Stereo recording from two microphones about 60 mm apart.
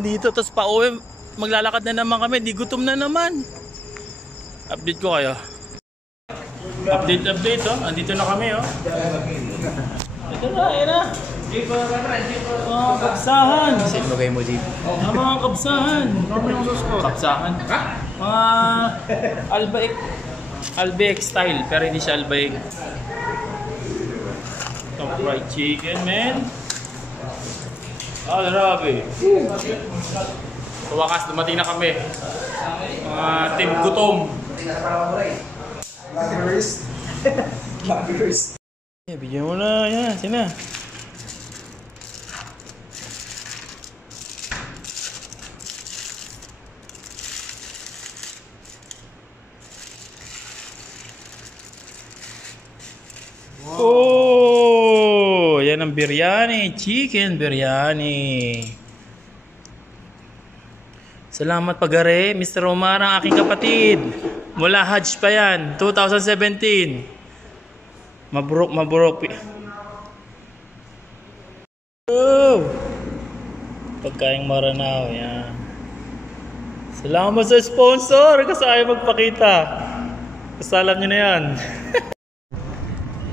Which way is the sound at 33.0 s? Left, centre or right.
Centre.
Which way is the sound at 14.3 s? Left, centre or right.
Centre.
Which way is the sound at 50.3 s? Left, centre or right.
Centre.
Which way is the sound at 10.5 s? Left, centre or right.
Centre.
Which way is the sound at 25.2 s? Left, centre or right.
Right.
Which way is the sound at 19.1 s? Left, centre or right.
Left.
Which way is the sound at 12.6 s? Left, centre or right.
Centre.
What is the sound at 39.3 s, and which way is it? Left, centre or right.
A man's voice, centre.